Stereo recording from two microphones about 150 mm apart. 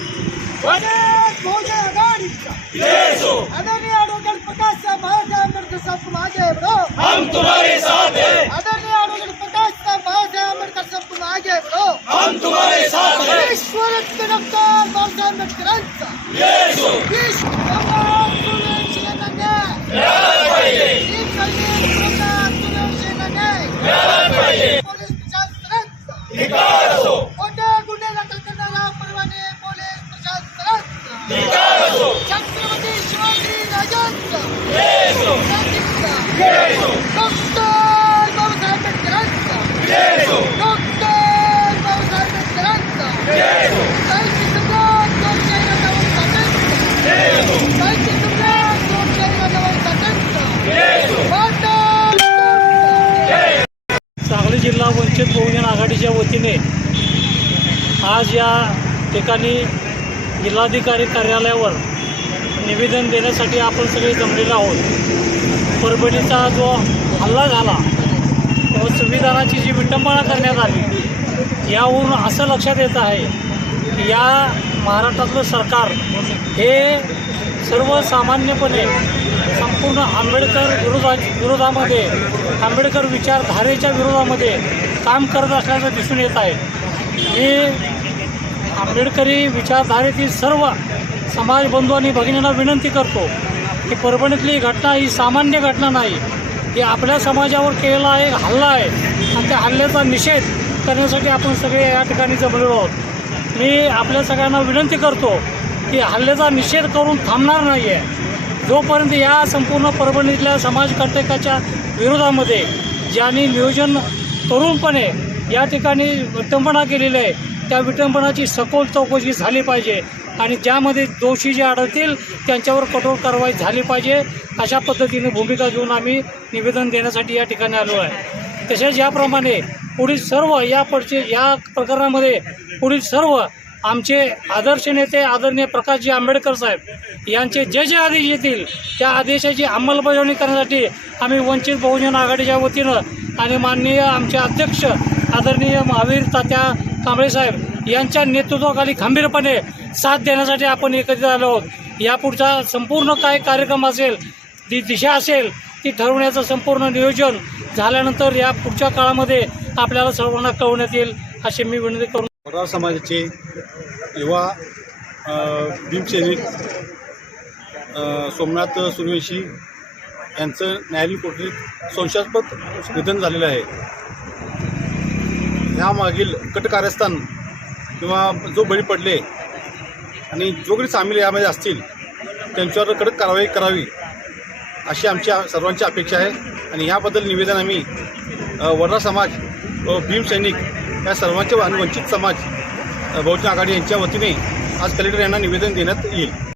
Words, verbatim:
भारत मोदी आघाडीचा आदरणीय एडवोकेट प्रकाश साहब महाराज आंबेडकर साहब तुम आगे बढ़ो, हम तुम्हारे साथ हैं। आदरणीय एडवोकेट प्रकाश साहब महाराज आंबेडकर साहब तुम आगे बढ़ो, हम तुम्हारे साथ हैं। ईश्वर डॉक्टर बाबासाहेब आंबेडकरांचा पोलीस प्रशासनाचा धिक्कार असो, मोठे गुन्हे दाखल करणारा परवाने पोलीस प्रशासनाचा धिक्कार असो, छत्रपती शिवाजी राजांचा डॉक्टर बाबासाहेब आंबेडकरांचा डॉक्टर बाबासाहेब आंबेडकरांचा साहित्य सम्राट लोकशाही राजाभाऊ साठेंचा साहित्य सम्राट लोकशाही राजाभाऊ साठेंचा सांगली जिल्हा वंचित बहुजन आघाडीच्या वतीने आज या ठिकाणी जिल्हाधिकारी कार्यालयावर निवेदन देण्यासाठी आपण सगळे जमलेलो आहोत। परभणीचा जो हल्ला झाला व संविधानाची जी विटंबना करण्यात आली, यावरून असं लक्षात येत आहे की या महाराष्ट्रातलं सरकार हे सर्वसामान्यपणे संपूर्ण आंबेडकर विरोधा विरोधामध्ये आंबेडकर विचारधारेच्या विरोधामध्ये काम करत असल्याचं दिसून येत आहे। मी आंबेडकरी विचारधारेतील सर्व समाजबंधू आणि भगिनींना विनंती करतो की परभणीतली घटना ही सामान्य घटना नाही, ही आपल्या समाजावर केलेला एक हल्ला आहे आणि त्या हल्ल्याचा निषेध करण्यासाठी आपण सगळे या ठिकाणी जमलेलो आहोत। मी आपल्या सगळ्यांना विनंती करतो की हल्ल्याचा निषेध करून थांबणार नाही आहे जोपर्यंत या संपूर्ण परभणीतल्या समाजकंटकाच्या विरोधामध्ये ज्यांनी नियोजन करूनपणे या ठिकाणी विटंबना केलेली आहे त्या विटंबनाची सखोल चौकशी झाली पाहिजे आणि ज्यामध्ये दोषी जे आढळतील त्यांच्यावर कठोर कारवाई झाली पाहिजे, अशा पद्धतीने भूमिका घेऊन आम्ही निवेदन देण्यासाठी या ठिकाणी आलो आहे। तसेच याप्रमाणे पुढील सर्व या पडचे या प्रकरणामध्ये पुढील सर्व आमचे आदर्श नेते आदरणीय प्रकाशजी आंबेडकर साहेब यांचे जे जे आदेश येतील त्या आदेशाची अंमलबजावणी करण्यासाठी आम्ही वंचित बहुजन आघाडीच्या वतीनं आणि माननीय आमचे अध्यक्ष आदरणीय महावीर तात्या कांबळे साहेब यांच्या नेतृत्वाखाली खंबीरपणे साथ देण्यासाठी आपण एकत्रित आलो आहोत। यापुढचा संपूर्ण काय कार्यक्रम असेल, ती दिशा असेल ती ठरवण्याचं संपूर्ण नियोजन झाल्यानंतर या पुढच्या काळामध्ये आपल्याला सर्वांना कळवण्यात येईल असे मी विनंती करून मराठा समाजाचे युवा भीमसैनिक सोमनाथ सूर्यवंशी यांचं न्यायालयीन कोठडीत संशयास्पद निधन झालेलं आहे। ह्यामागील कट कारस्थान किंवा जो बळी पडले आणि जो काही सामील यामध्ये असतील त्यांच्यावर कडक कारवाई करावी अशी आमची सर्वांची अपेक्षा आहे आणि याबद्दल निवेदन आम्ही वडरा समाज व भीमसैनिक या सर्वांचे वंचित समाज बहुजन आघाडी यांच्या वतीने आज कलेक्टर यांना निवेदन देण्यात येईल।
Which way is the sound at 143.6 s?
Centre (ahead or behind).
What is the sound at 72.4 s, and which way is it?
Speech, 45° right (ahead or behind).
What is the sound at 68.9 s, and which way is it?
Speech, centre (ahead or behind).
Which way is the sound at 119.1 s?
40° right (ahead or behind).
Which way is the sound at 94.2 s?
40° right (ahead or behind).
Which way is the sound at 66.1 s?
Centre (ahead or behind).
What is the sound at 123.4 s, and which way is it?
A man's voice, 40° right (ahead or behind).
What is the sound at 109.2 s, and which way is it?
A man's voice, 45° right (ahead or behind).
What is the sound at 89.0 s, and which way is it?
Speech, 40° right (ahead or behind).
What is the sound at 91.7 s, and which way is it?
A man's voice, 5° right (ahead or behind).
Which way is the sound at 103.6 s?
40° right (ahead or behind).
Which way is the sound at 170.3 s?
Centre (ahead or behind).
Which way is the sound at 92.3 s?
45° right (ahead or behind).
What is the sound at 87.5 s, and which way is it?
Vehicle, 45° right (ahead or behind).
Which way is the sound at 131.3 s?
40° right (ahead or behind).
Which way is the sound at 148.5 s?
5° right (ahead or behind).